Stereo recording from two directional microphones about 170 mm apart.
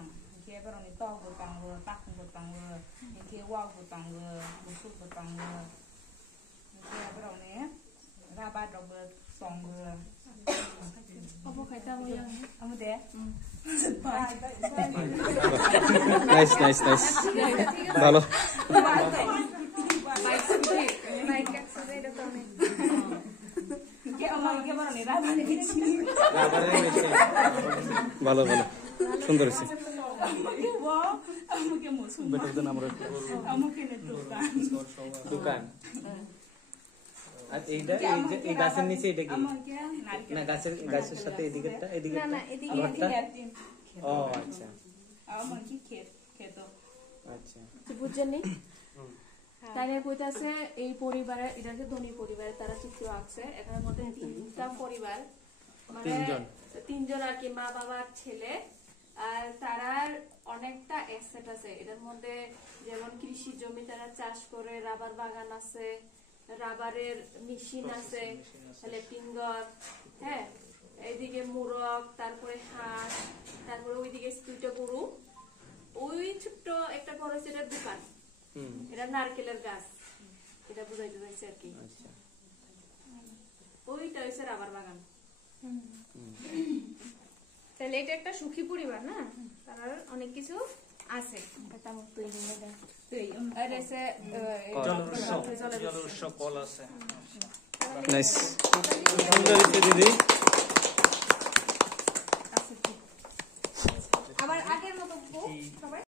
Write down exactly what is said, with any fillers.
kia cái này to bột bằng vừa tắc bột bằng vừa những kia wow bột bằng vừa một chút bột bằng vừa kia cái này ra ba đầu bột sòng vừa có bộ khai tao chưa ông muốn thế nice nice nice halo ভালো ভালো সুন্দর আছে better দেন আমরা আমাকে নে দোকান দোকান আর এইটা এই গাছের নিচে এটা কি না গাছের গাছের সাথে এদিকেরটা এদিকেরটা না না এদিকে ও আচ্ছা আমার কি ক্ষেত ক্ষেত আচ্ছা তো বুঝছেন তাইলে কইতাছে এই পরিবারে এটা যে ধনী পরিবারে তারা চিত্র আঁকছে এখানের মধ্যে তিনটা পরিবার মানে তিনজন তিনজন আর কি মা বাবা ছেলে আর তারার অনেকটা অ্যাসেট আছে এর মধ্যে যেমন কৃষি জমি তারা চাষ করে রাবার বাগান আছে রাবারের মেশিন আছে লেপিংগর হ্যাঁ এইদিকে মুরগ তারপরে হাঁস তারপরে ওইদিকে দুইটা গরু ওই ছোট্ট একটা ঘর আছে এটা দোকান এটা নারকেলের গাছ এটা বুঝাইতে চাইছে আর কি আচ্ছা ওইটা হইছে রাবার বাগান তাহলে এটা একটা সুখী পরিবার না তার অনেক কিছু আছে এটা মত তৈরি হয়ে যায় এই আর এসে জলের উৎস কল আছে নাইস সুন্দর দিদি আবার আগের মতো সবাই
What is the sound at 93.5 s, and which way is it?
A woman's voice, 15° right (ahead or behind).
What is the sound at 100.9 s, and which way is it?
Clip-clop, 5° right (ahead or behind).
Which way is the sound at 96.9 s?
10° left (ahead or behind).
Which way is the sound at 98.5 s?
5° left (ahead or behind).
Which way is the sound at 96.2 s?
Centre (ahead or behind).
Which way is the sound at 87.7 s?
5° left (ahead or behind).